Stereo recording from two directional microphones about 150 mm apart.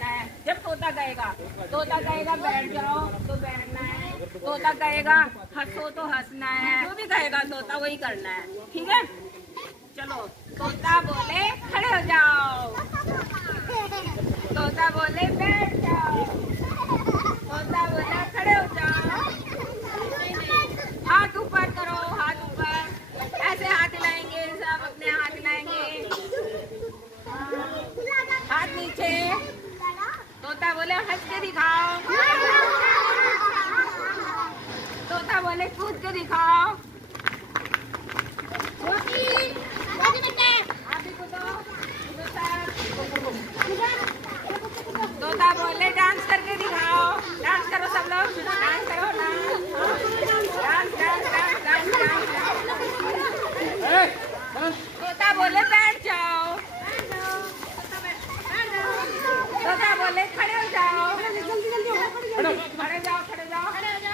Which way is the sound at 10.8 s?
5° right (ahead or behind).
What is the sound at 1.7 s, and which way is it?
Speech, 25° right (ahead or behind).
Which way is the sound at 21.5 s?
Centre (ahead or behind).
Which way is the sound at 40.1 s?
30° left (ahead or behind).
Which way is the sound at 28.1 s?
5° left (ahead or behind).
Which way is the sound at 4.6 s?
10° right (ahead or behind).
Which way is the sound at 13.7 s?
15° left (ahead or behind).